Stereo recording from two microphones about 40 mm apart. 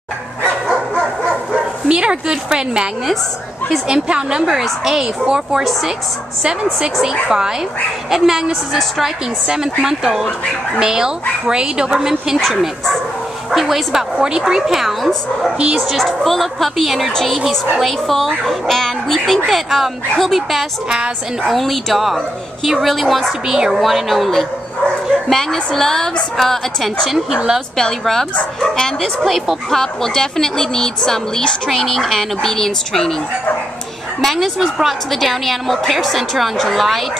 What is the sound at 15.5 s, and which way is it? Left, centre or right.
Speech, right.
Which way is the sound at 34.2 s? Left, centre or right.
Centre.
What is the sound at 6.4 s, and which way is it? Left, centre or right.
A woman's voice, centre.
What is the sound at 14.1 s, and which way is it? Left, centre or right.
Speech, right.